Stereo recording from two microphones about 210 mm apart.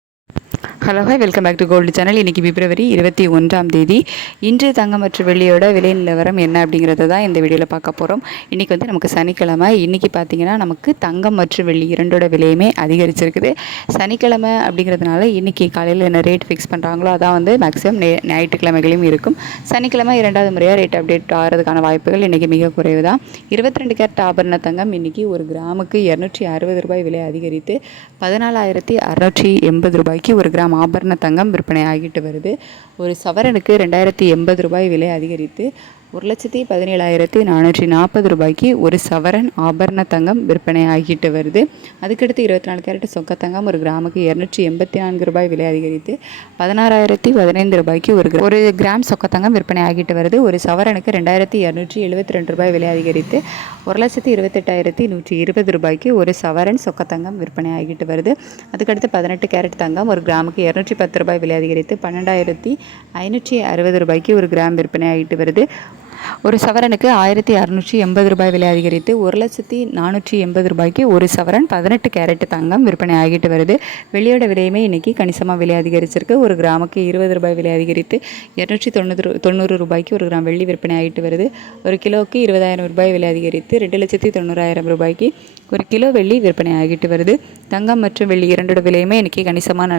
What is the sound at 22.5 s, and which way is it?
Speech, 45° right (ahead or behind).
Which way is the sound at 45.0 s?
35° right (ahead or behind).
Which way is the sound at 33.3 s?
45° right (ahead or behind).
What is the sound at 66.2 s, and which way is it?
Speech, 45° right (ahead or behind).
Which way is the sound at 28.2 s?
45° right (ahead or behind).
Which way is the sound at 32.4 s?
30° right (ahead or behind).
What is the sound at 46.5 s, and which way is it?
A woman's voice, 45° right (ahead or behind).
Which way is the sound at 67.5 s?
35° right (ahead or behind).